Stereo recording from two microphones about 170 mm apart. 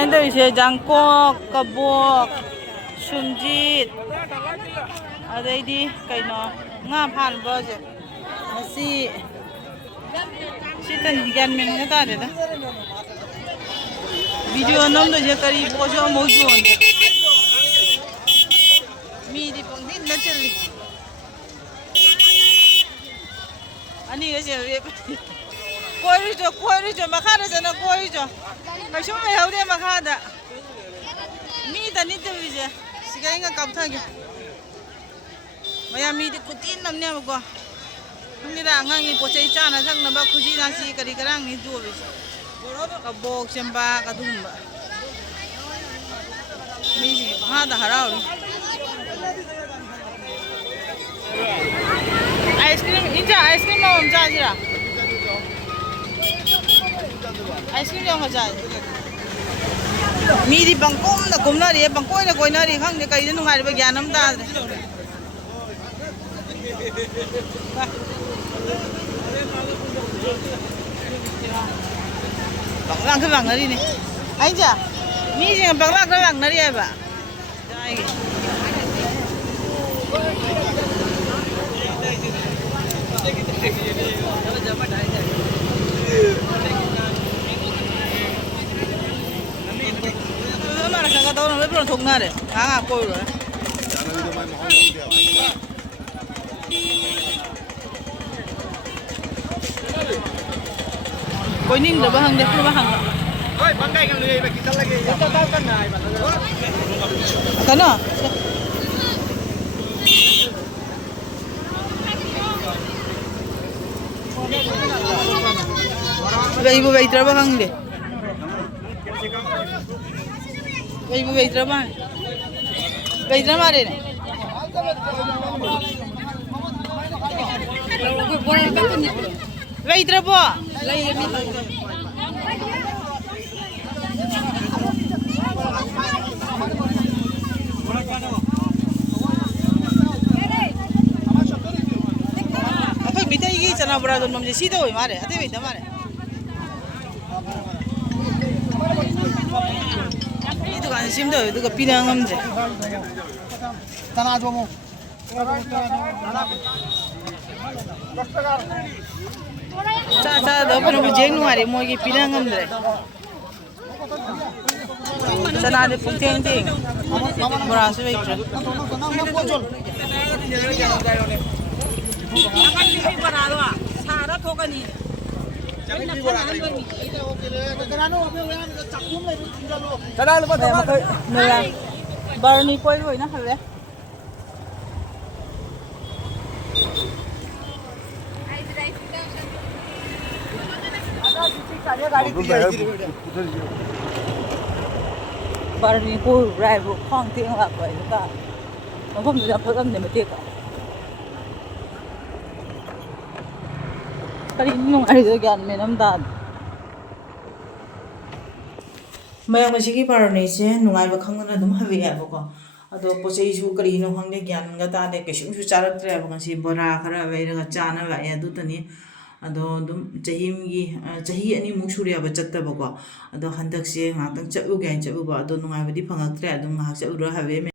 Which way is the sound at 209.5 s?
35° left (ahead or behind).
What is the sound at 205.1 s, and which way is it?
Speech, 45° right (ahead or behind).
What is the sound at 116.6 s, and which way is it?
Speech, 5° left (ahead or behind).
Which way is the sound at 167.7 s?
Centre (ahead or behind).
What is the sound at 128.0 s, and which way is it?
Speech, 60° right (ahead or behind).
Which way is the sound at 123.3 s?
20° right (ahead or behind).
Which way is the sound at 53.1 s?
10° right (ahead or behind).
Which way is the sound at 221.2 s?
65° left (ahead or behind).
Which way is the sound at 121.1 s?
30° right (ahead or behind).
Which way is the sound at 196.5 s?
15° right (ahead or behind).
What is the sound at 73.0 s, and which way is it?
Speech, 10° right (ahead or behind).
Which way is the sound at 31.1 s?
50° right (ahead or behind).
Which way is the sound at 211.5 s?
55° left (ahead or behind).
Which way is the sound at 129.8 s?
5° right (ahead or behind).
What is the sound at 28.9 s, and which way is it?
A man's voice, 10° right (ahead or behind).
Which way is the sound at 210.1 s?
60° left (ahead or behind).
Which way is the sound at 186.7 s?
45° left (ahead or behind).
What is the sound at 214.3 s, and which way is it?
Speech, 60° left (ahead or behind).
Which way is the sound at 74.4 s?
20° left (ahead or behind).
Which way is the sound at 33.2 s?
20° right (ahead or behind).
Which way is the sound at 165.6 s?
10° right (ahead or behind).